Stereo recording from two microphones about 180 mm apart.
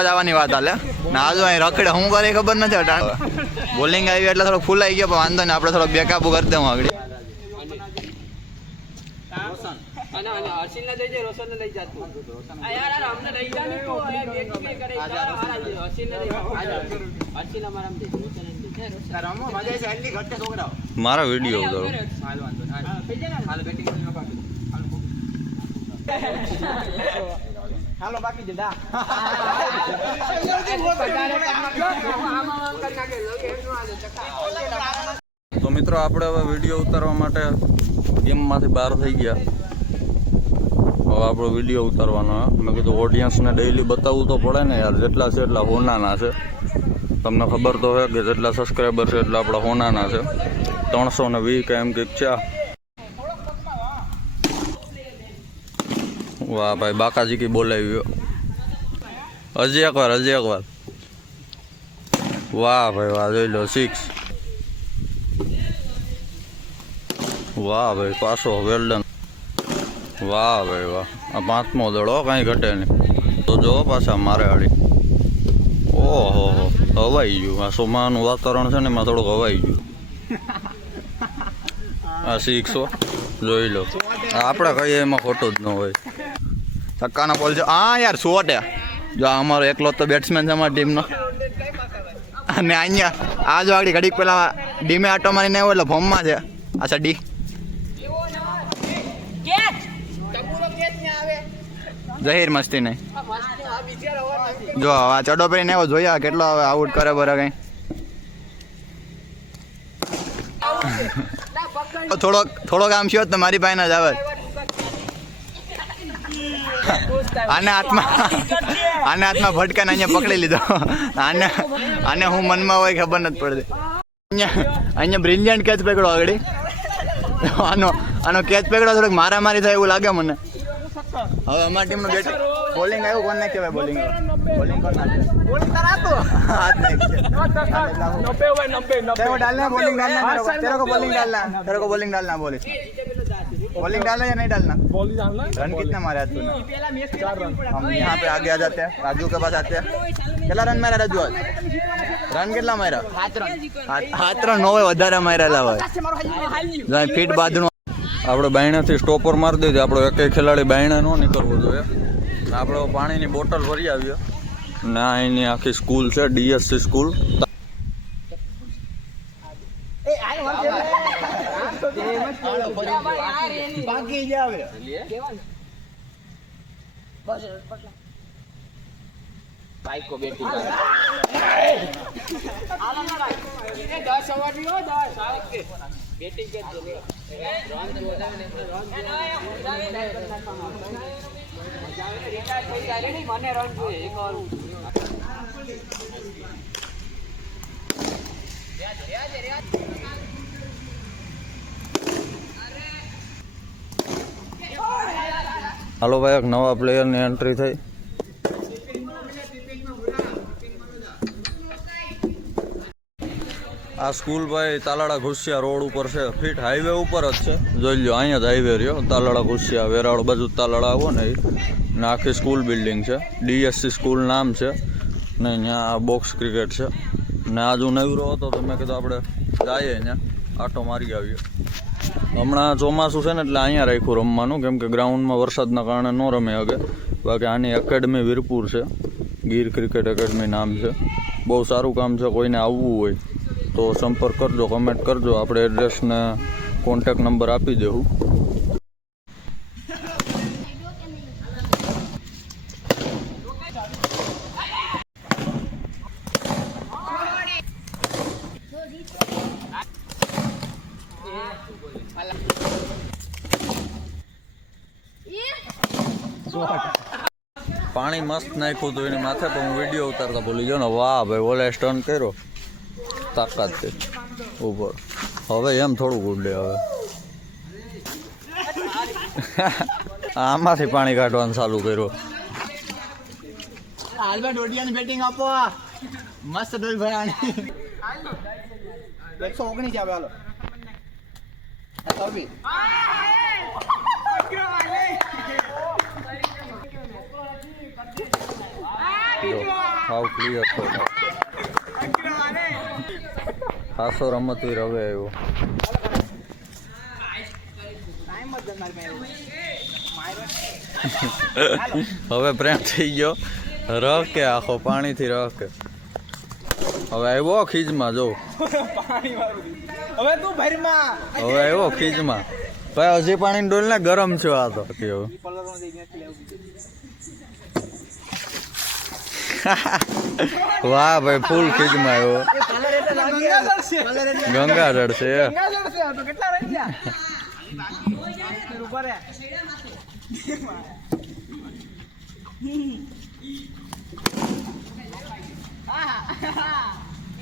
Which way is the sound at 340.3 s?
70° left (ahead or behind).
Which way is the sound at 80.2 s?
55° right (ahead or behind).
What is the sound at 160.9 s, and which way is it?
Speech, 20° left (ahead or behind).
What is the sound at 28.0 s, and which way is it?
Speech, 5° right (ahead or behind).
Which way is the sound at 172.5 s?
35° right (ahead or behind).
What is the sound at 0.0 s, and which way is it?
A man's voice, 5° right (ahead or behind).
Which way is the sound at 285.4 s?
10° right (ahead or behind).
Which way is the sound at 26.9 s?
40° right (ahead or behind).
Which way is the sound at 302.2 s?
75° left (ahead or behind).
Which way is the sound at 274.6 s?
25° left (ahead or behind).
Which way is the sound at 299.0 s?
75° left (ahead or behind).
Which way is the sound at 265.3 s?
75° left (ahead or behind).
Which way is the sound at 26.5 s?
25° right (ahead or behind).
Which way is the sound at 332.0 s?
5° left (ahead or behind).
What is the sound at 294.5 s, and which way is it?
Clapping, 75° left (ahead or behind).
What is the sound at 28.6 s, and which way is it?
Speech, 20° right (ahead or behind).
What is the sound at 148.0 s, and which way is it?
Speech, 15° left (ahead or behind).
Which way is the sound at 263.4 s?
10° left (ahead or behind).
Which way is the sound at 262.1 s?
65° left (ahead or behind).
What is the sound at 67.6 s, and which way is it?
Speech, 10° left (ahead or behind).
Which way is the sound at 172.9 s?
25° right (ahead or behind).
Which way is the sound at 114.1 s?
15° right (ahead or behind).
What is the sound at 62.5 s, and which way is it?
Speech, 5° left (ahead or behind).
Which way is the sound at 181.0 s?
20° right (ahead or behind).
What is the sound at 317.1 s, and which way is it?
A man's voice, 5° left (ahead or behind).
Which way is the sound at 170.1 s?
20° right (ahead or behind).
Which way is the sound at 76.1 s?
5° left (ahead or behind).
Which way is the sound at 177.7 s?
25° right (ahead or behind).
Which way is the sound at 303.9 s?
25° left (ahead or behind).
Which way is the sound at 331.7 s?
10° right (ahead or behind).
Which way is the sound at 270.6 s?
10° right (ahead or behind).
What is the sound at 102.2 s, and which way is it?
Speech, 10° right (ahead or behind).